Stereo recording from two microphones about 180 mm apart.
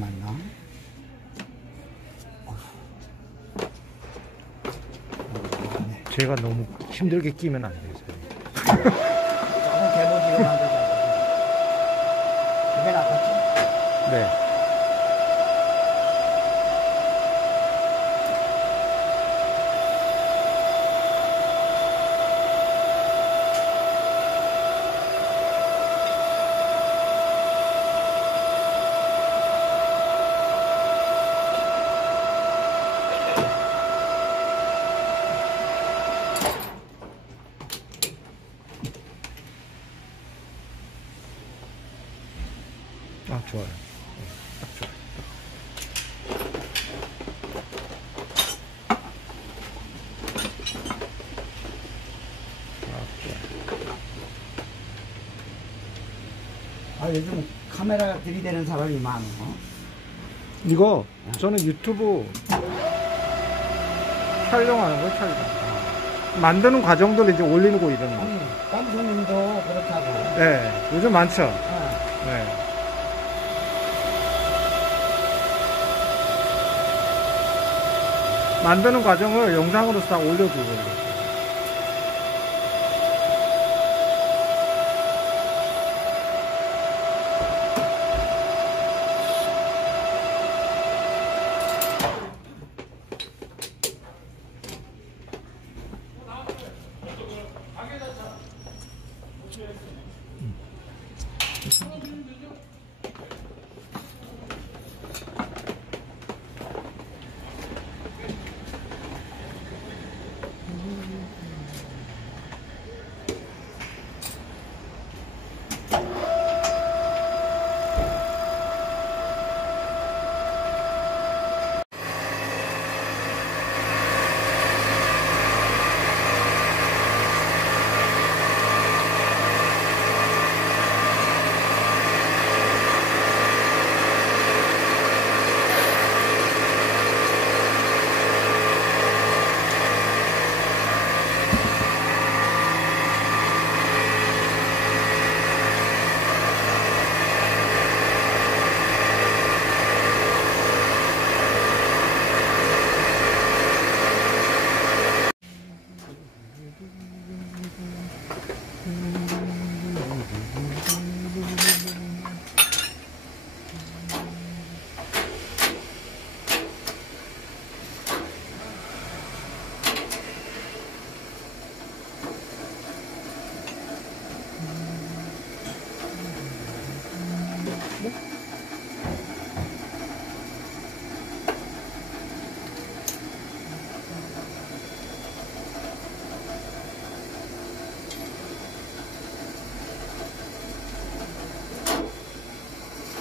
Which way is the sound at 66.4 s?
10° left (ahead or behind).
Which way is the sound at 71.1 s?
15° left (ahead or behind).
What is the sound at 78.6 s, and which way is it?
Speech, 10° left (ahead or behind).